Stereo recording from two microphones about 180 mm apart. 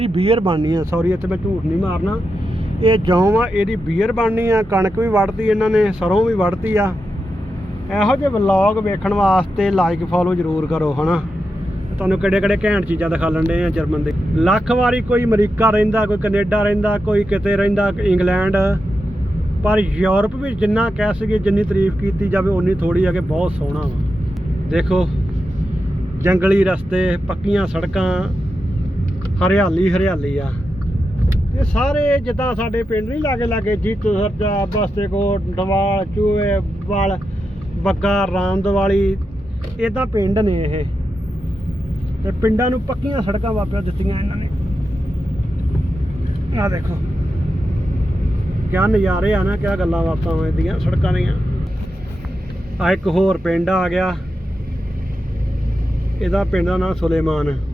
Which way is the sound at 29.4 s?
5° left (ahead or behind).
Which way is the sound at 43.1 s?
25° right (ahead or behind).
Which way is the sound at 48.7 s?
10° right (ahead or behind).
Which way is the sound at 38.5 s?
5° left (ahead or behind).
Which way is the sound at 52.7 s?
Centre (ahead or behind).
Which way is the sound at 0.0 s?
35° right (ahead or behind).